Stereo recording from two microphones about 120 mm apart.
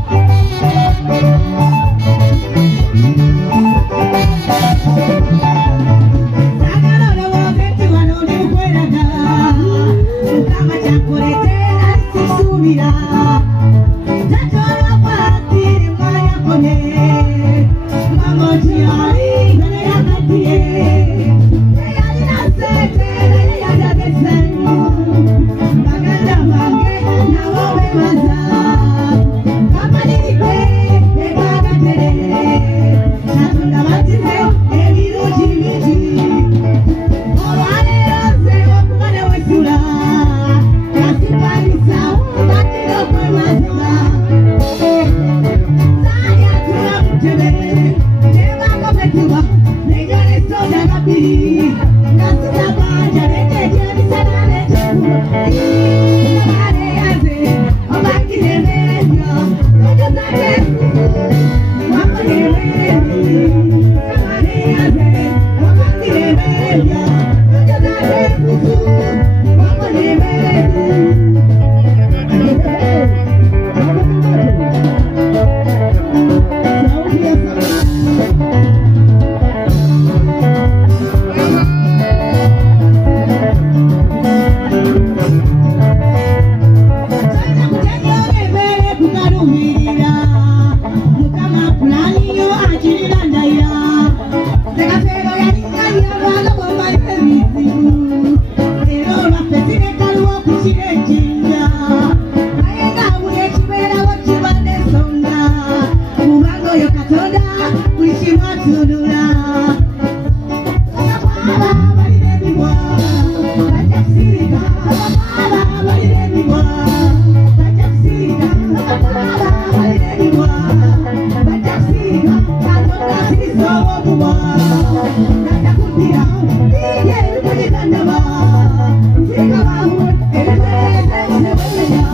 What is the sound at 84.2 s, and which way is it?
Music, 35° right (ahead or behind).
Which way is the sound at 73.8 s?
35° right (ahead or behind).